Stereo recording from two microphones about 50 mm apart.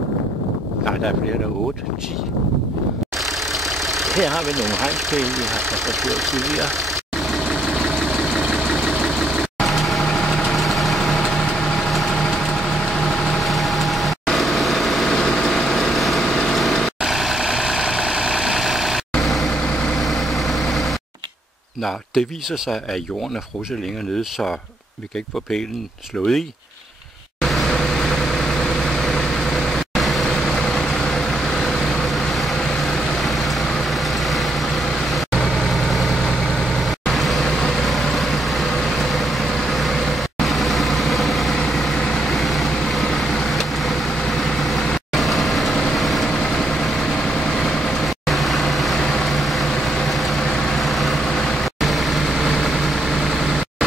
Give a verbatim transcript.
Ah, der er flere, der er otte, ti. Her har vi nogle hegnspæle, vi har konstateret tidligere. Nå, det viser sig, at jorden er frosset længere nede, så vi kan ikke få pælen slået i.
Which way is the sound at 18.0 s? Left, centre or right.
Centre.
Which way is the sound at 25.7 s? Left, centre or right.
Centre.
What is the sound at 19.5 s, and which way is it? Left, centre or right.
Vehicle, left.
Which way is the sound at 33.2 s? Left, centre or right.
Centre.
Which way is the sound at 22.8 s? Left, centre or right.
Centre.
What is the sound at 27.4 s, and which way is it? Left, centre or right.
Vehicle, centre.